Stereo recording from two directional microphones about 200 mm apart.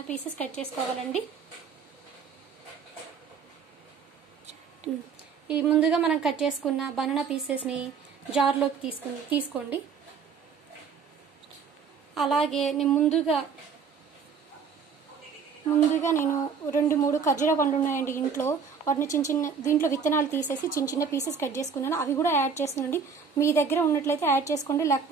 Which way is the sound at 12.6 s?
Centre (ahead or behind).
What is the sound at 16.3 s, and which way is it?
A woman's voice, 15° left (ahead or behind).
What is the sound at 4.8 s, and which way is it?
Speech, 35° right (ahead or behind).